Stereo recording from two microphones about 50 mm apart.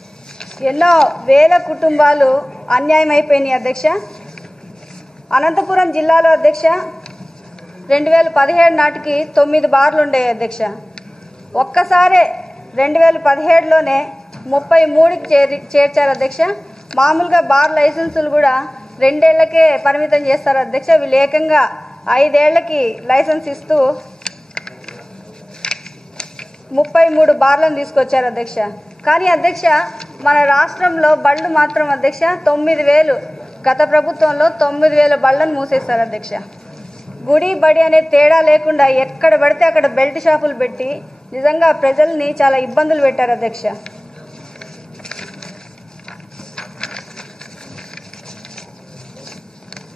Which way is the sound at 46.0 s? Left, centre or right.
Centre.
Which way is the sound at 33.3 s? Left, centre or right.
Centre.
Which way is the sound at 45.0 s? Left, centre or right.
Centre.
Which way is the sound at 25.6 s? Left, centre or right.
Centre.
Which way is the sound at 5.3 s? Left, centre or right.
Centre.